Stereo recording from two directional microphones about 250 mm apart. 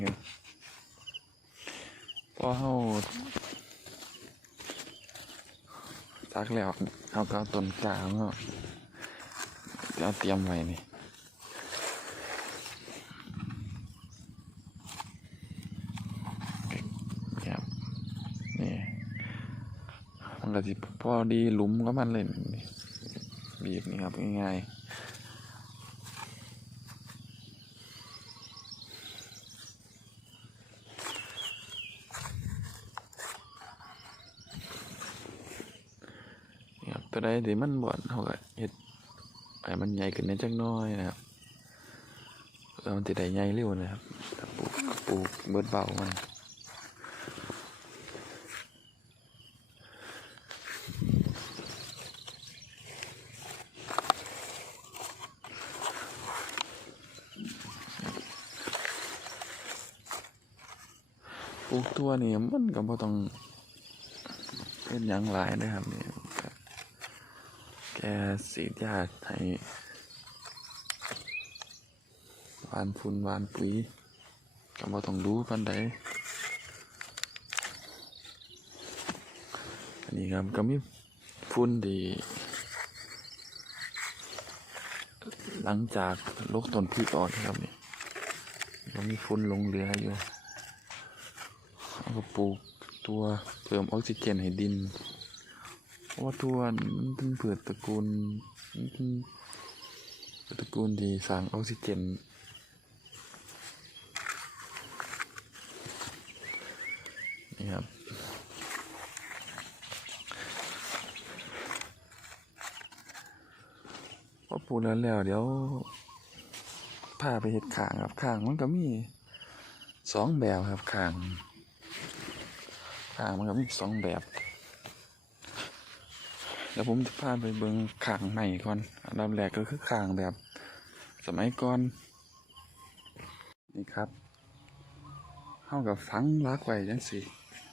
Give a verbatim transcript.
พอเขาตักแล้วเขาก็เอาต้นกล้าเขาจะเตรียมไว้นี่ครับนี่มันก็สิพอดีหลุมก็มันเลยบีบนี่ครับง่ายๆตัวใดที่มันบ่อนเขาก็เฮ็ดไอ้มันใหญ่ขึ้นนิดจักน้อยนะครับแล้วมันจะได้ใหญ่เร็วนะครับปลูกปลูกเบิดเบามันปลูกตัวนี่มันก็บ่ต้องเป็นอย่างหลายนะครับนี่แกสีดยาให้หวานฝุ่นหวานปุ๋ยก็บ่ต้องรู้ปานใดอันนี้ครับก็มีฝุ่นดีหลังจากลกต้นพืชออกครับนี่ก็มีฝุ่นลงเหลืออยู่แล้วก็ปลูกตัวเพิ่มออกซิเจนให้ดินเพราะว่าตัวมันเป็นพืชตระกูลมันเป็นตระกูลที่สร้างออกซิเจนนี่ครับพอปลูกแล้วแล้วเดี๋ยวพาไปเห็ดข่างครับข่างมันก็มีสองแบบครับข่างข่างมันก็มีสองแบบแล้วผมจะพาไปเบิ่งข่างใหม่ก่อนอันดับแรกก็คือข่างแบบสมัยก่อนนี่ครับเข้ากับฝังรักไว้จังสิ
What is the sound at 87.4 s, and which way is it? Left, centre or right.
Wild animals, centre.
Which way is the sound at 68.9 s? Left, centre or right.
Centre.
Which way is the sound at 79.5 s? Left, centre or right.
Centre.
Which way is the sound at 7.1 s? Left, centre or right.
Centre.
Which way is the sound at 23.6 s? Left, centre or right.
Centre.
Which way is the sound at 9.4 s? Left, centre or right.
Centre.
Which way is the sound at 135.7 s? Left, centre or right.
Centre.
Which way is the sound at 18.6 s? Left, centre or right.
Centre.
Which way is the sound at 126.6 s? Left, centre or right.
Centre.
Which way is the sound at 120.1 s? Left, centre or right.
Centre.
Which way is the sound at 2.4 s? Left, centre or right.
Centre.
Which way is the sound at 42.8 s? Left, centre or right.
Centre.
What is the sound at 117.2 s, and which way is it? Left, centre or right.
Speech, centre.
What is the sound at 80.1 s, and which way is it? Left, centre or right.
Speech, centre.